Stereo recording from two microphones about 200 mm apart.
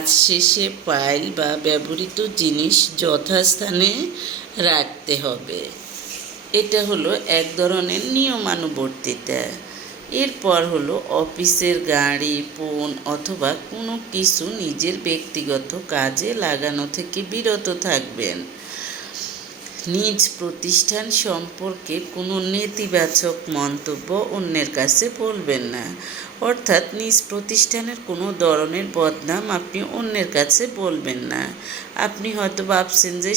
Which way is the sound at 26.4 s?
10° right (ahead or behind).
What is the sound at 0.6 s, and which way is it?
A woman's voice, 20° right (ahead or behind).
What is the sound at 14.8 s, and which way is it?
A woman's voice, 10° right (ahead or behind).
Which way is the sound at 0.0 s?
5° left (ahead or behind).